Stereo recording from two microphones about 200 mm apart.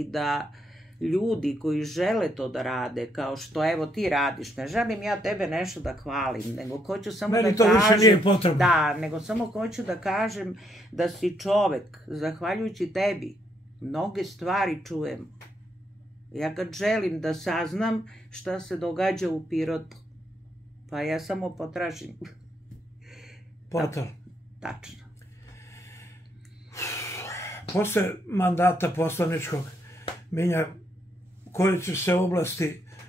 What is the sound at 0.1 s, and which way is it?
Speech, centre (ahead or behind).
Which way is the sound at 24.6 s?
5° right (ahead or behind).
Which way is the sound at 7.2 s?
15° left (ahead or behind).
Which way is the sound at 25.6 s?
15° left (ahead or behind).